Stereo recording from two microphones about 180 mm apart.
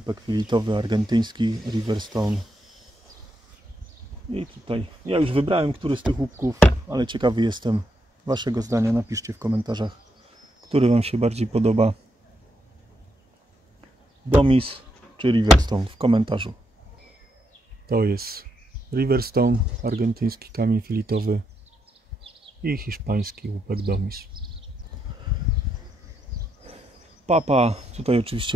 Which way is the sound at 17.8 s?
55° right (ahead or behind).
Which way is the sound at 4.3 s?
30° right (ahead or behind).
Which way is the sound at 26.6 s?
40° right (ahead or behind).